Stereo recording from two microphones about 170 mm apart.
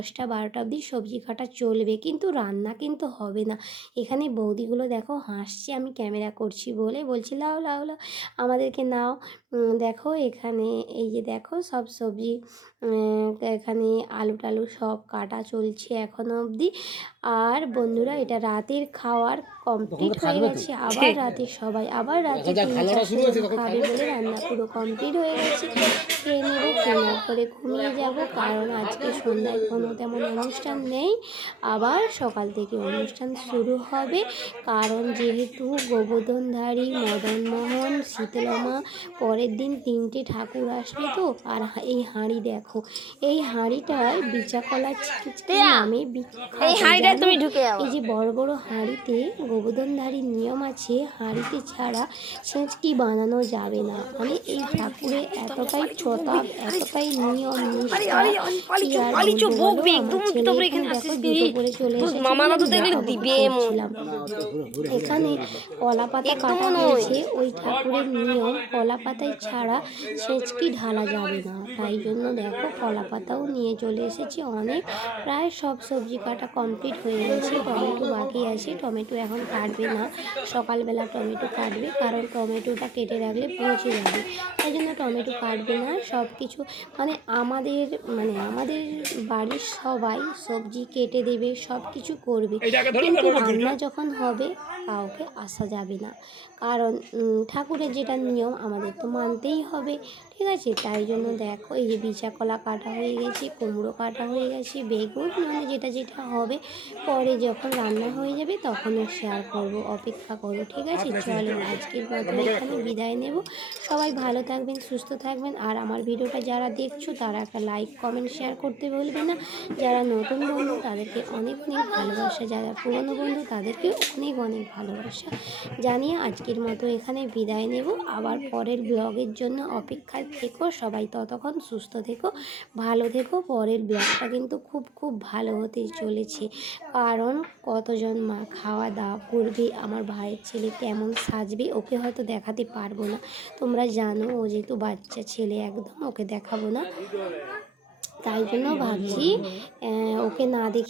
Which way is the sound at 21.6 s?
30° right (ahead or behind).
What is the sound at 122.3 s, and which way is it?
A woman's voice, 35° right (ahead or behind).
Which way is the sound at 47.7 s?
30° right (ahead or behind).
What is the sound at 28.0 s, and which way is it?
Speech, 30° right (ahead or behind).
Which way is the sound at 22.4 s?
60° left (ahead or behind).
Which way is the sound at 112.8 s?
35° right (ahead or behind).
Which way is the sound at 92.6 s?
70° left (ahead or behind).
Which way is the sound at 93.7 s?
30° right (ahead or behind).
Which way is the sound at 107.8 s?
30° right (ahead or behind).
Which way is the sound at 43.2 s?
30° right (ahead or behind).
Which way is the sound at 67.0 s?
35° right (ahead or behind).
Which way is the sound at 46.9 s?
10° left (ahead or behind).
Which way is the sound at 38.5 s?
30° right (ahead or behind).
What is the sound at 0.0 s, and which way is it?
Speech, 35° right (ahead or behind).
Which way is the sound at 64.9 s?
35° right (ahead or behind).